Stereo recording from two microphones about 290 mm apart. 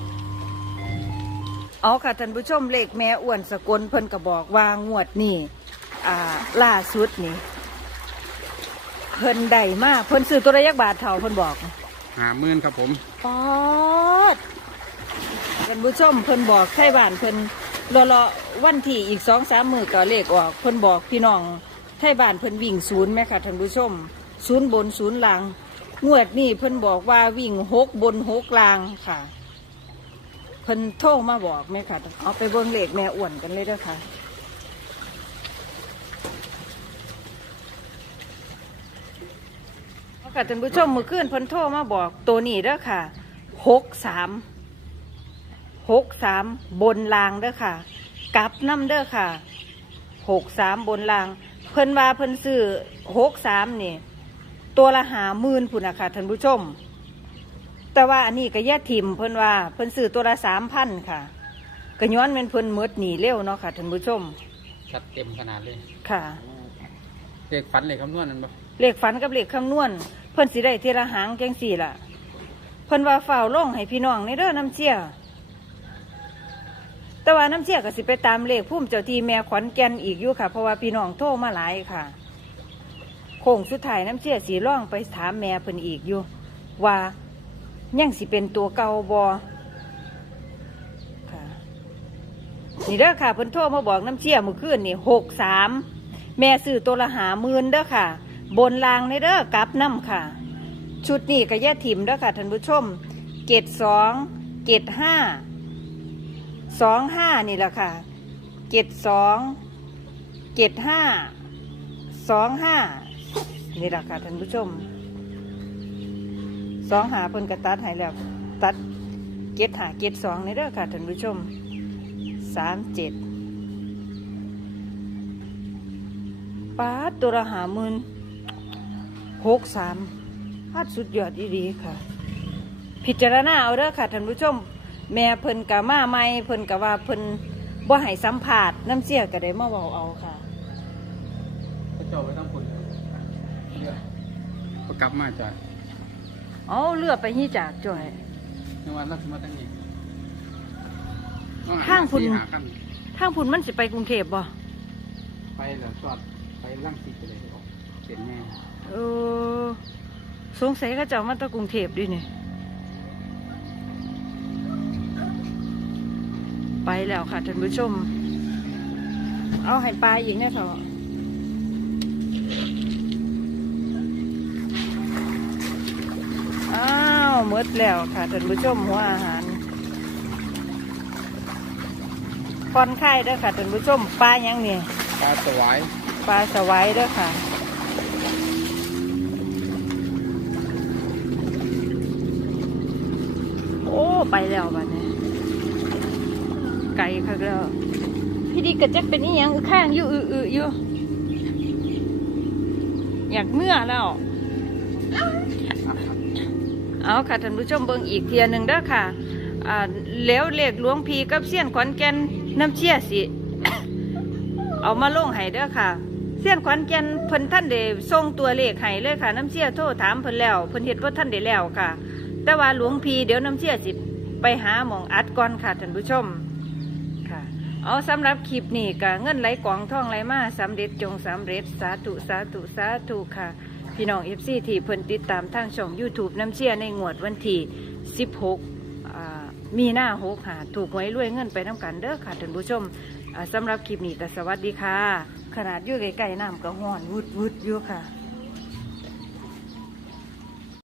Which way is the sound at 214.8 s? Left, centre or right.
Centre.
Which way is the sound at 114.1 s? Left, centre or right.
Centre.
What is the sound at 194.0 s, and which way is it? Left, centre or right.
Boat, centre.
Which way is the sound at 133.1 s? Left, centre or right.
Centre.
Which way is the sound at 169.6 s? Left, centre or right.
Centre.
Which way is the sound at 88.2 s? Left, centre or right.
Centre.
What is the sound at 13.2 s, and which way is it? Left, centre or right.
Speech, centre.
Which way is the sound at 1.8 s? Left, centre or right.
Centre.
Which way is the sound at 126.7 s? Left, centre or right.
Centre.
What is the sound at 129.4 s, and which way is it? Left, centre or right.
A woman's voice, centre.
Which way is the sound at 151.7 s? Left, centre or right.
Right.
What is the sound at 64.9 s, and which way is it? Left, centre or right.
Speech, centre.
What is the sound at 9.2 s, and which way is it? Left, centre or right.
Speech, centre.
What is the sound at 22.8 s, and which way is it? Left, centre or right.
Speech, centre.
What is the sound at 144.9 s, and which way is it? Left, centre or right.
Speech, right.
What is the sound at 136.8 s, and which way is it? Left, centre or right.
A woman's voice, centre.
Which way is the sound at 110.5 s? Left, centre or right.
Centre.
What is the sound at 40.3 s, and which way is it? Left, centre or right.
Speech, centre.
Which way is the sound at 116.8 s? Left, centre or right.
Centre.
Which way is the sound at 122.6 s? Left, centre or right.
Centre.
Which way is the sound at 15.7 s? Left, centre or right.
Centre.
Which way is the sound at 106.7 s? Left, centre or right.
Centre.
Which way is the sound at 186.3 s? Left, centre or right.
Centre.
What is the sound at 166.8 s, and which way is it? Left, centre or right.
Speech, centre.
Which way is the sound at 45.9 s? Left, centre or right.
Centre.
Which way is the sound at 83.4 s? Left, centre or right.
Centre.